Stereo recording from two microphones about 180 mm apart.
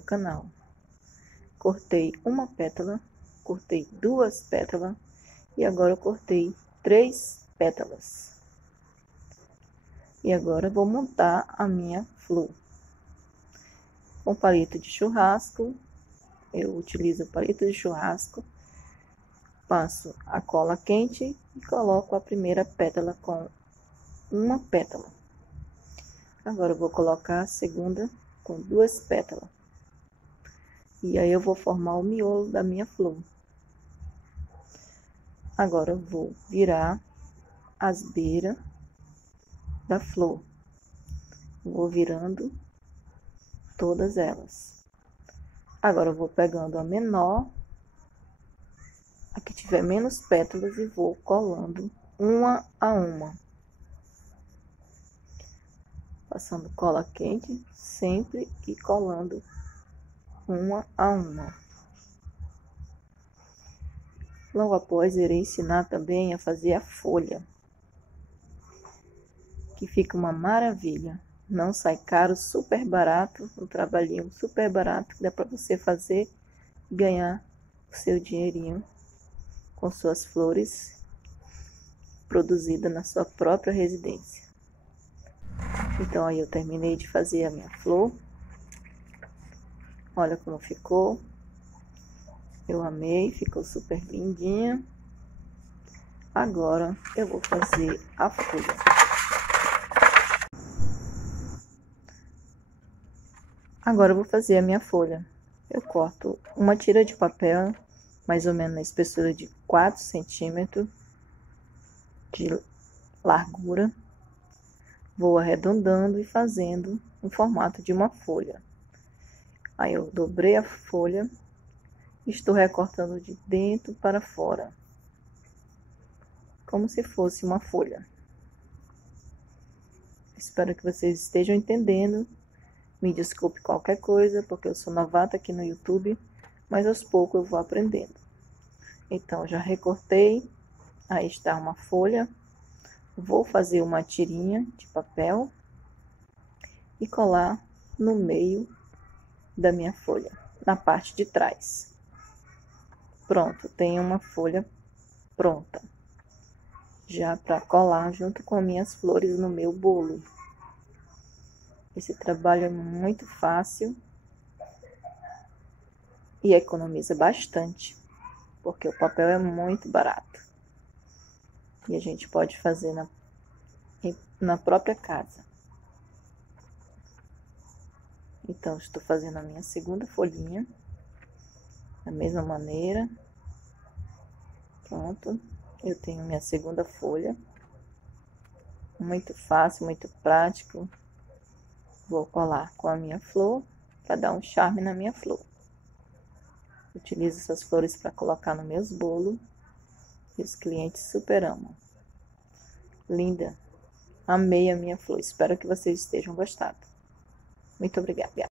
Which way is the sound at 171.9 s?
10° right (ahead or behind).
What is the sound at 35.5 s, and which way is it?
Speech, 10° right (ahead or behind).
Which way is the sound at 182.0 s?
15° right (ahead or behind).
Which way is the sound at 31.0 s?
10° right (ahead or behind).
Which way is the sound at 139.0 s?
10° right (ahead or behind).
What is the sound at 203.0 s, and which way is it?
Speech, 15° right (ahead or behind).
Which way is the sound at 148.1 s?
15° right (ahead or behind).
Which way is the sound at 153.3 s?
10° right (ahead or behind).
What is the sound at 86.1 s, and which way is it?
Speech, 15° right (ahead or behind).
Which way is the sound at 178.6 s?
15° right (ahead or behind).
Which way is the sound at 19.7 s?
15° right (ahead or behind).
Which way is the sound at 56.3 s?
15° right (ahead or behind).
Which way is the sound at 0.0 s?
10° right (ahead or behind).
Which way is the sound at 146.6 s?
15° right (ahead or behind).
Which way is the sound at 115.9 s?
15° right (ahead or behind).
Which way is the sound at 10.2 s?
15° right (ahead or behind).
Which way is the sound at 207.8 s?
15° right (ahead or behind).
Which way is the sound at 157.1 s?
15° right (ahead or behind).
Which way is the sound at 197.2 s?
15° right (ahead or behind).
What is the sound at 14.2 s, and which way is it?
Speech, 10° right (ahead or behind).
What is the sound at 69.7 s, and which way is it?
Speech, 10° right (ahead or behind).